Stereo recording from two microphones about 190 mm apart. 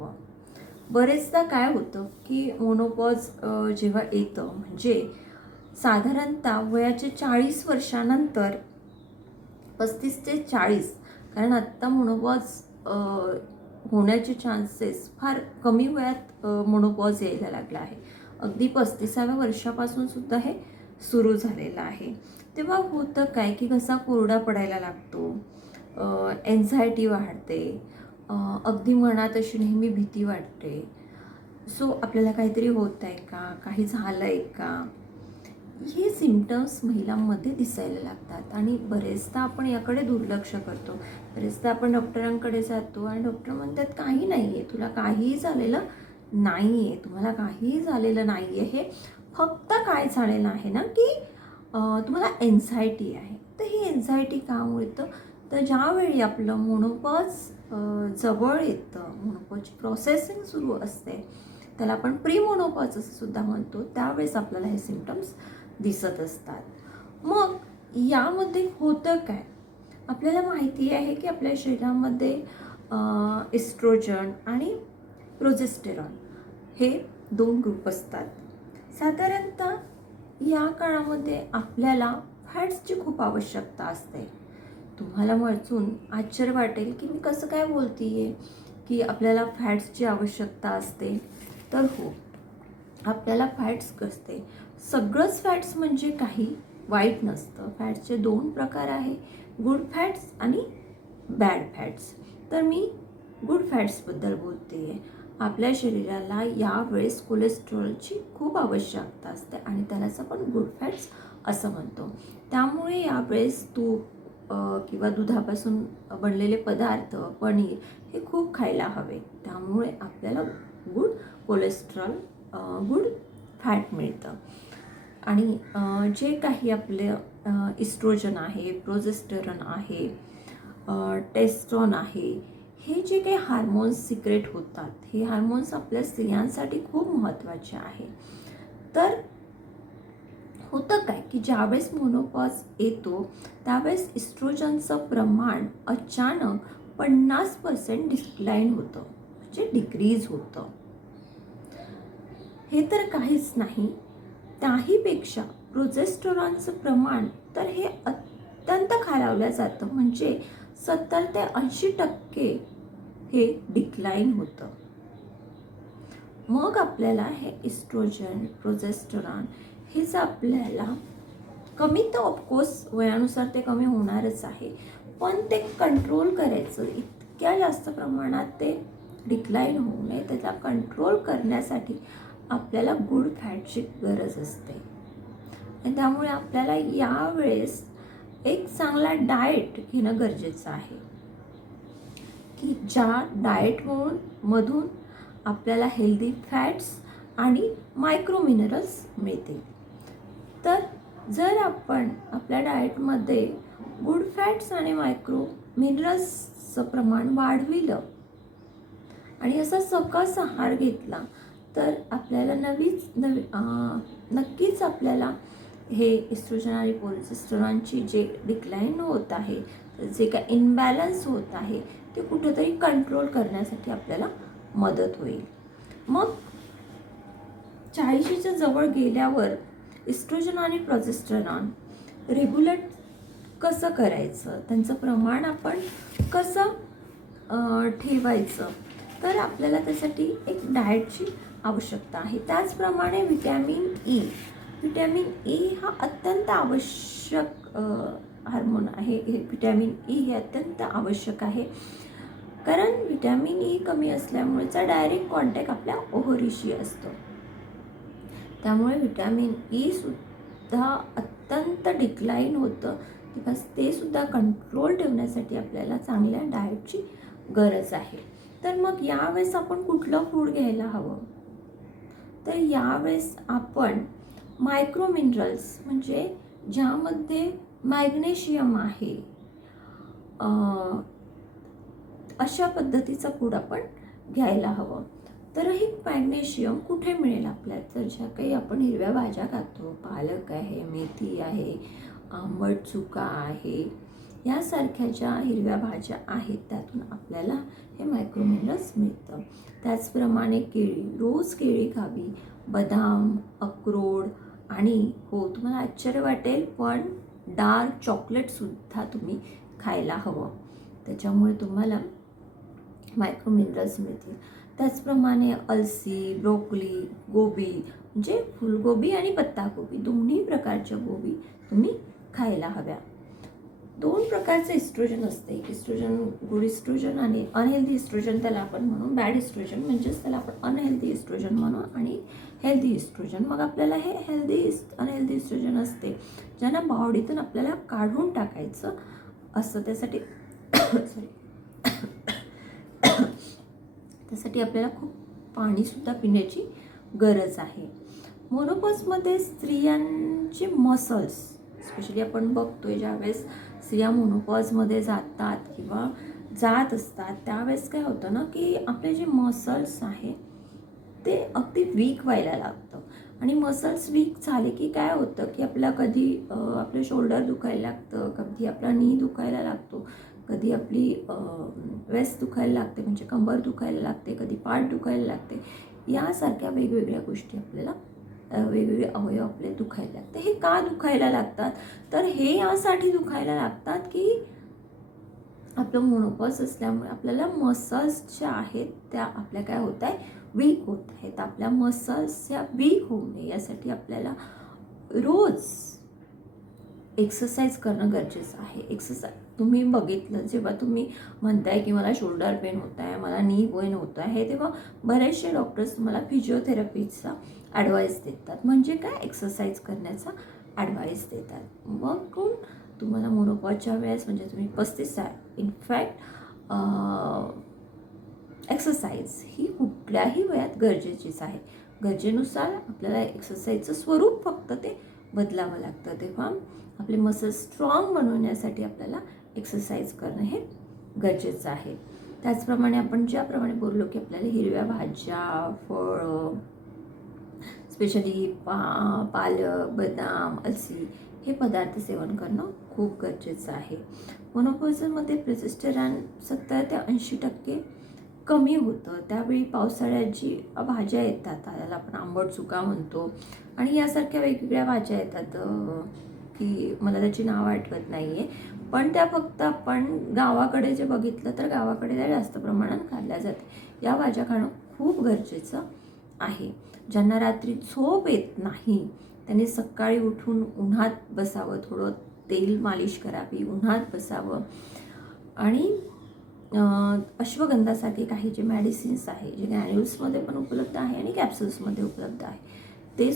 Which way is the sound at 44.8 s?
15° left (ahead or behind).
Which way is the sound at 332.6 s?
15° left (ahead or behind).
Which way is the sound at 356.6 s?
15° left (ahead or behind).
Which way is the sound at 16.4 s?
15° left (ahead or behind).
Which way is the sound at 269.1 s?
15° left (ahead or behind).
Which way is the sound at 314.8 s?
15° left (ahead or behind).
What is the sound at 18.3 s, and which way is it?
A woman's voice, 15° left (ahead or behind).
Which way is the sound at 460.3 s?
15° left (ahead or behind).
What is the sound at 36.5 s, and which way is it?
A woman's voice, 15° left (ahead or behind).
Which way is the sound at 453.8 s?
15° left (ahead or behind).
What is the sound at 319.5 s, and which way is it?
A woman's voice, 15° left (ahead or behind).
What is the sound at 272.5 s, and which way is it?
A woman's voice, 15° left (ahead or behind).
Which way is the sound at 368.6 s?
15° left (ahead or behind).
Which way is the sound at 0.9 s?
15° left (ahead or behind).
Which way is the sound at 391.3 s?
15° left (ahead or behind).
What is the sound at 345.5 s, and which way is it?
A woman's voice, 15° left (ahead or behind).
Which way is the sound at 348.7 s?
15° left (ahead or behind).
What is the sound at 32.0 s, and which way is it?
A woman's voice, 15° left (ahead or behind).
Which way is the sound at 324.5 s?
20° left (ahead or behind).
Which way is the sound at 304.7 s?
15° left (ahead or behind).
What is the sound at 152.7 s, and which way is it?
A woman's voice, 15° left (ahead or behind).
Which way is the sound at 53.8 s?
15° left (ahead or behind).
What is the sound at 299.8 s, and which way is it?
A woman's voice, 15° left (ahead or behind).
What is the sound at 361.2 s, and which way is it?
A woman's voice, 15° left (ahead or behind).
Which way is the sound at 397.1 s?
15° left (ahead or behind).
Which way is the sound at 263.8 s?
15° left (ahead or behind).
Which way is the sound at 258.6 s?
15° left (ahead or behind).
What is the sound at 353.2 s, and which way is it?
A woman's voice, 15° left (ahead or behind).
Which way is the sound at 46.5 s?
15° left (ahead or behind).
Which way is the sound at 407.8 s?
15° left (ahead or behind).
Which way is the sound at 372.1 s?
15° left (ahead or behind).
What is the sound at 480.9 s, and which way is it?
A woman's voice, 15° left (ahead or behind).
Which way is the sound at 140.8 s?
15° left (ahead or behind).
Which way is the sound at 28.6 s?
15° left (ahead or behind).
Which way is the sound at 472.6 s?
15° left (ahead or behind).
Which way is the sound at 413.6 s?
15° left (ahead or behind).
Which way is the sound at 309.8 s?
15° left (ahead or behind).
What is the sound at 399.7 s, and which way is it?
A woman's voice, 15° left (ahead or behind).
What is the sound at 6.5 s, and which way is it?
A woman's voice, 15° left (ahead or behind).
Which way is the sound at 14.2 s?
10° left (ahead or behind).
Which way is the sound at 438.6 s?
15° left (ahead or behind).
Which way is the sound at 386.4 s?
15° left (ahead or behind).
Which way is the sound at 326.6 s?
15° left (ahead or behind).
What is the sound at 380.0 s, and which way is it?
A woman's voice, 15° left (ahead or behind).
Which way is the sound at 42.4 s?
15° left (ahead or behind).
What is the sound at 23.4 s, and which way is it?
A woman's voice, 15° left (ahead or behind).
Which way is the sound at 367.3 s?
15° left (ahead or behind).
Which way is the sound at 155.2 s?
15° left (ahead or behind).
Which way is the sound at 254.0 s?
15° left (ahead or behind).